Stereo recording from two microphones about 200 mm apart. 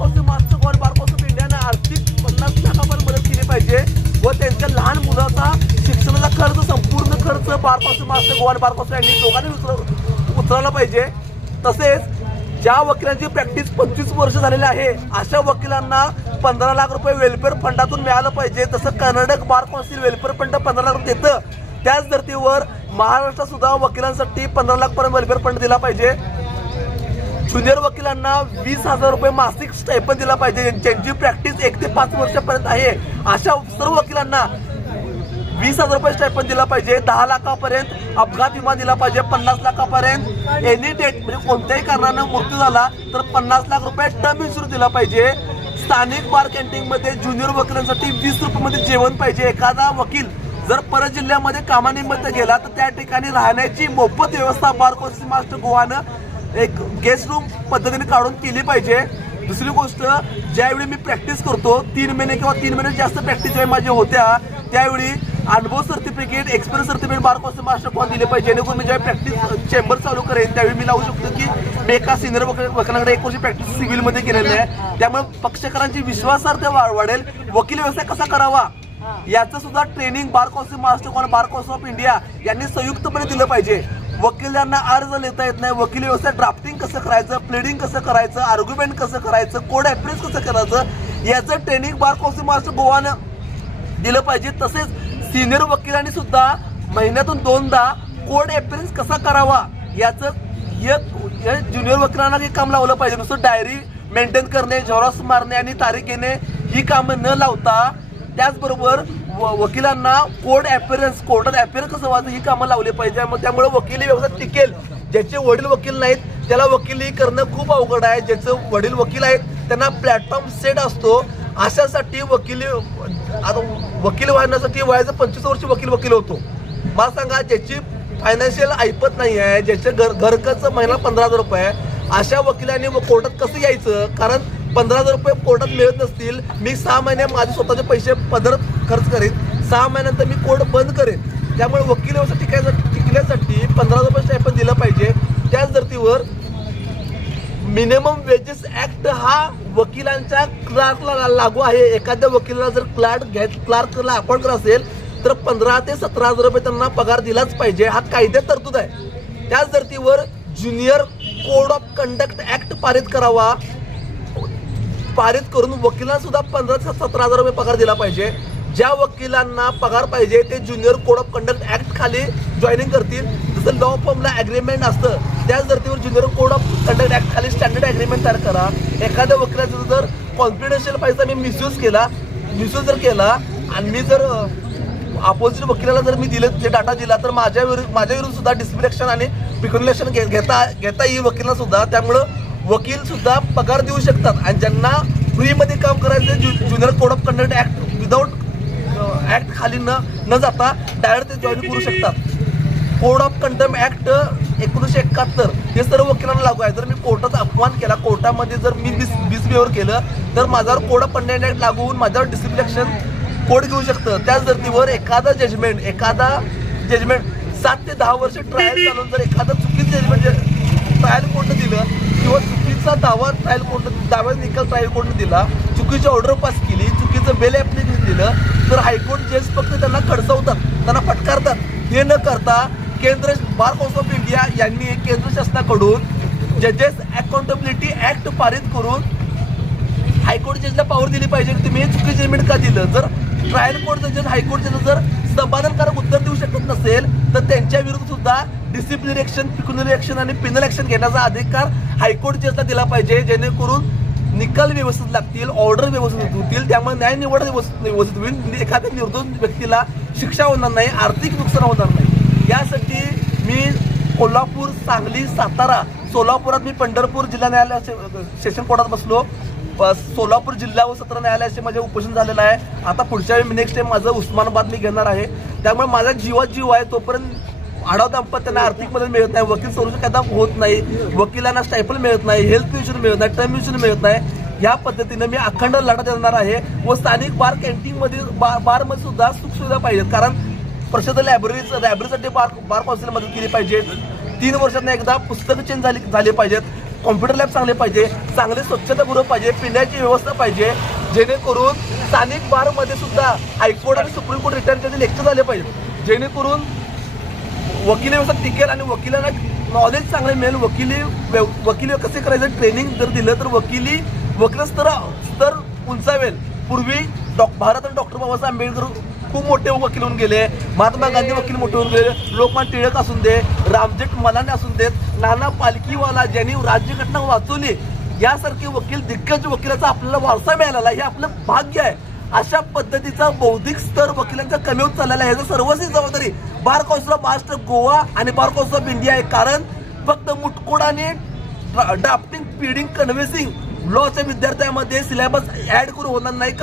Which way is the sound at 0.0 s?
10° left (ahead or behind).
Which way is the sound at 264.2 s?
10° left (ahead or behind).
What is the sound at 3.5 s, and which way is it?
Vehicle, 10° left (ahead or behind).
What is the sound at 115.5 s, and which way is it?
A man's voice, 5° left (ahead or behind).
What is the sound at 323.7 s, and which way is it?
A man's voice, 5° left (ahead or behind).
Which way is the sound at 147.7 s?
5° left (ahead or behind).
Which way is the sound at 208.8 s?
5° left (ahead or behind).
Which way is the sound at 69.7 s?
5° left (ahead or behind).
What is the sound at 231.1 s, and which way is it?
Speech, centre (ahead or behind).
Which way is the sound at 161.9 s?
5° left (ahead or behind).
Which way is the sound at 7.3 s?
10° left (ahead or behind).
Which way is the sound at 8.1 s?
10° left (ahead or behind).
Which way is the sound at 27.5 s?
10° left (ahead or behind).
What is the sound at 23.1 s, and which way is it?
A man's voice, 10° left (ahead or behind).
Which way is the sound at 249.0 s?
5° left (ahead or behind).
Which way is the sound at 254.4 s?
10° left (ahead or behind).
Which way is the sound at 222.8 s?
5° left (ahead or behind).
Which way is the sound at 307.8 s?
10° left (ahead or behind).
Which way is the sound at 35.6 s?
10° left (ahead or behind).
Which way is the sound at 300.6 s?
5° left (ahead or behind).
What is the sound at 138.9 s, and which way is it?
Speech, centre (ahead or behind).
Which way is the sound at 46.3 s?
10° left (ahead or behind).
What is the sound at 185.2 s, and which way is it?
Speech, 5° left (ahead or behind).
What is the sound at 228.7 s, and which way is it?
A man's voice, 5° left (ahead or behind).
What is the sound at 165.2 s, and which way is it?
Speech, centre (ahead or behind).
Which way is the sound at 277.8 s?
10° left (ahead or behind).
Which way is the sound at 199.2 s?
5° left (ahead or behind).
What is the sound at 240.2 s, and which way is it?
Speech, 5° left (ahead or behind).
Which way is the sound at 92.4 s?
10° left (ahead or behind).